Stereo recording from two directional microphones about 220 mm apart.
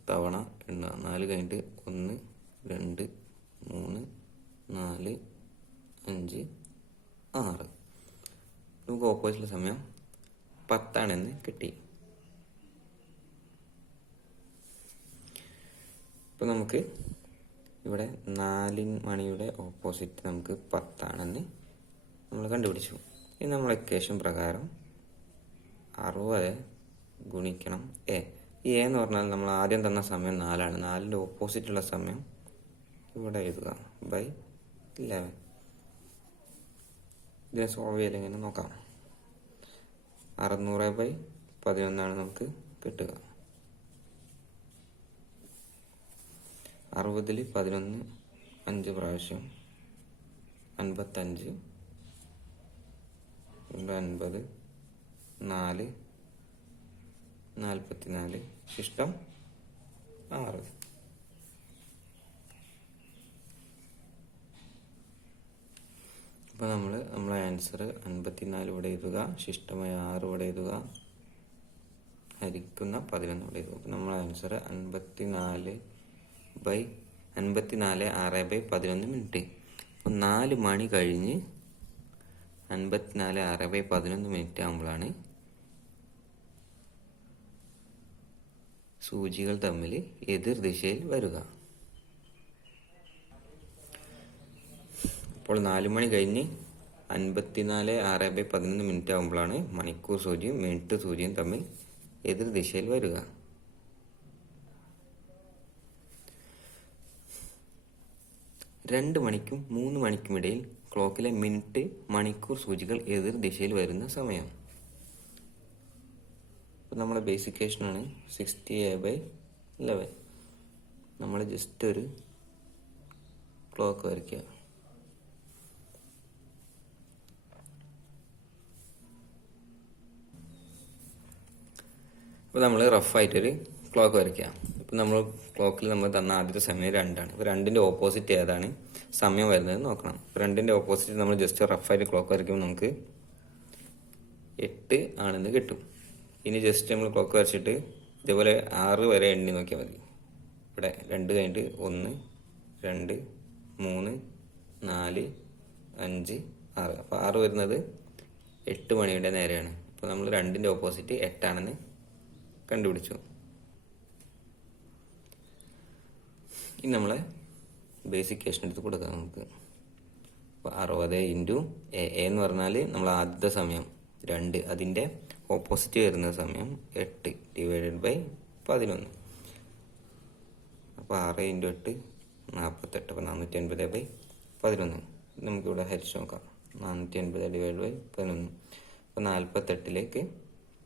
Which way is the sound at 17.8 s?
25° right (ahead or behind).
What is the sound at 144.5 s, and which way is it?
Speech, 35° right (ahead or behind).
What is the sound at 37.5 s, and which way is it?
A man's voice, 25° right (ahead or behind).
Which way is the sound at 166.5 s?
30° right (ahead or behind).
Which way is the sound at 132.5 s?
35° right (ahead or behind).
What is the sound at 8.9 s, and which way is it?
Speech, 30° right (ahead or behind).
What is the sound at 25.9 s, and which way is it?
A man's voice, 25° right (ahead or behind).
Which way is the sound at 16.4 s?
25° right (ahead or behind).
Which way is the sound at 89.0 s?
35° right (ahead or behind).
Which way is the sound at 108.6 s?
35° right (ahead or behind).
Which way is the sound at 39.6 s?
25° right (ahead or behind).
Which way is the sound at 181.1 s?
30° right (ahead or behind).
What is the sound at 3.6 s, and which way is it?
Dog, 30° right (ahead or behind).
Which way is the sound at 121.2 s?
25° right (ahead or behind).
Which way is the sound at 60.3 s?
30° right (ahead or behind).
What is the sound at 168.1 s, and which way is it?
Speech, 30° right (ahead or behind).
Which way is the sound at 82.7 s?
35° right (ahead or behind).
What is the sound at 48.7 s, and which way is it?
A man's voice, 25° right (ahead or behind).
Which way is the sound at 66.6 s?
30° right (ahead or behind).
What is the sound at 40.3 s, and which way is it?
A man's voice, 30° right (ahead or behind).